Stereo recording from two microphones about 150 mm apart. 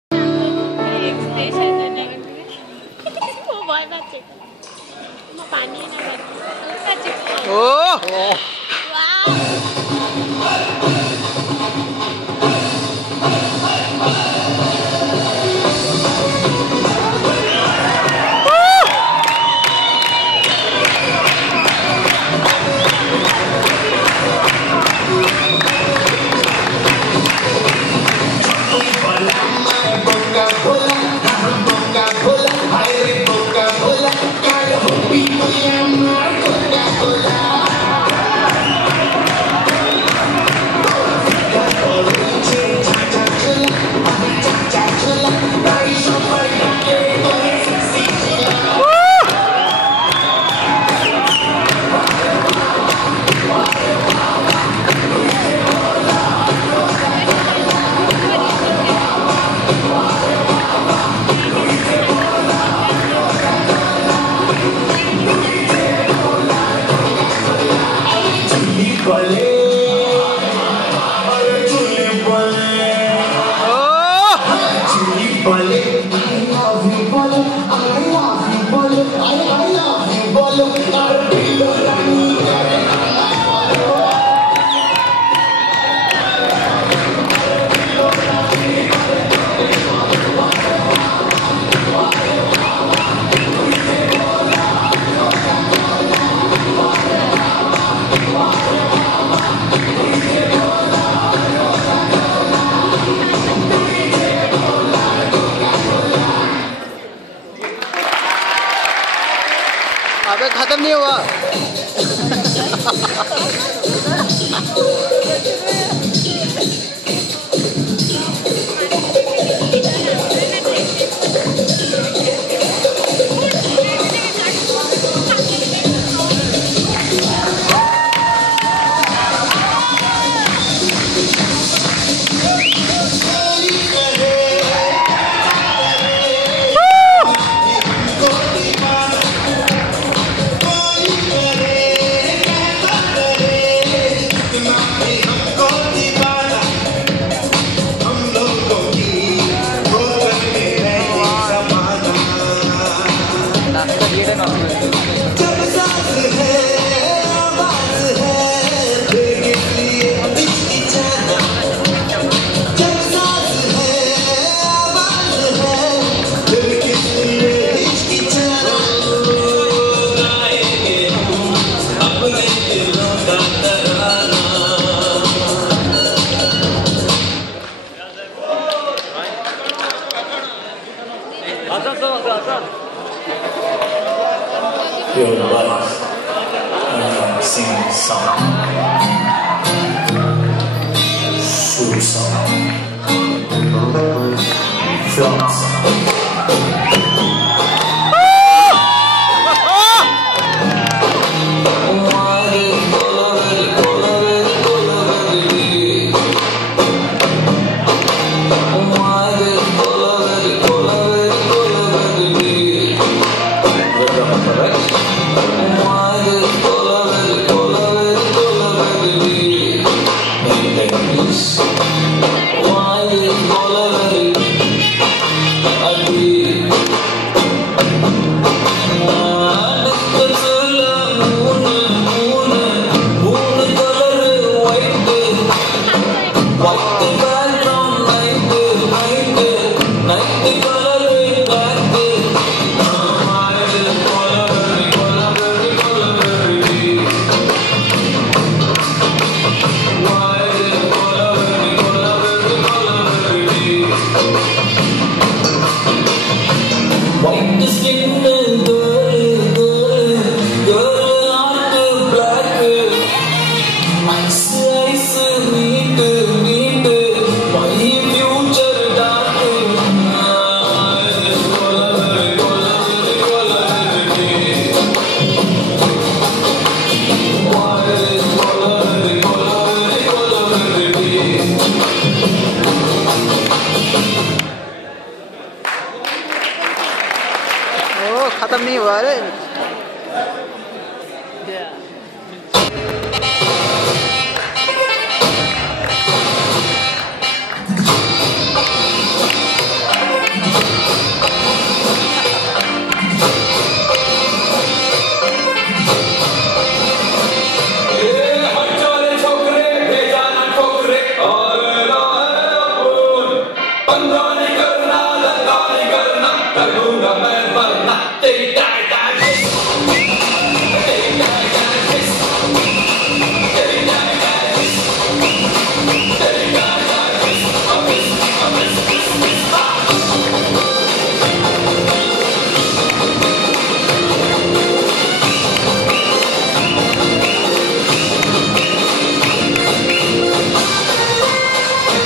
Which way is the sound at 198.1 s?
5° right (ahead or behind).